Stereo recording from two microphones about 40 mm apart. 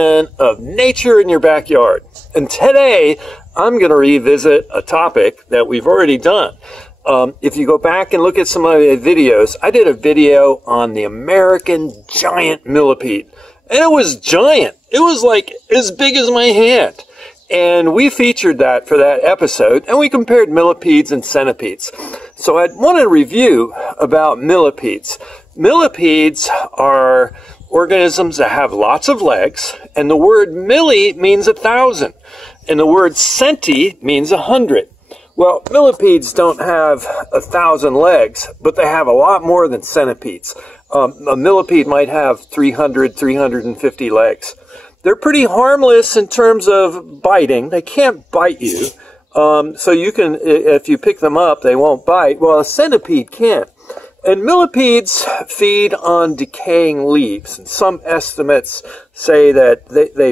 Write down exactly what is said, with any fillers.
of nature in your backyard. And today, I'm going to revisit a topic that we've already done. Um, if you go back and look at some of my videos, I did a video on the American giant millipede. And it was giant. It was like as big as my hand. And we featured that for that episode, and we compared millipedes and centipedes. So I want to review about millipedes. Millipedes are organisms that have lots of legs, and the word milli means a thousand, and the word centi means a hundred. Well, millipedes don't have a thousand legs, but they have a lot more than centipedes. Um, a millipede might have three hundred, three hundred fifty legs. They're pretty harmless in terms of biting. They can't bite you. Um, so you can, if you pick them up, they won't bite. Well, a centipede can. And millipedes feed on decaying leaves. And some estimates say that they, they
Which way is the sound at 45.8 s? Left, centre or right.
Left.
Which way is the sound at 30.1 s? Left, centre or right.
Left.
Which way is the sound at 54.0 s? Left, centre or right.
Left.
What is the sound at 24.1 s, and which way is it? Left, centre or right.
Speech, centre.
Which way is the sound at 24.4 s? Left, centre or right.
Left.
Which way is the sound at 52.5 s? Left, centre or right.
Left.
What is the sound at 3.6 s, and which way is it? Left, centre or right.
Speech, centre.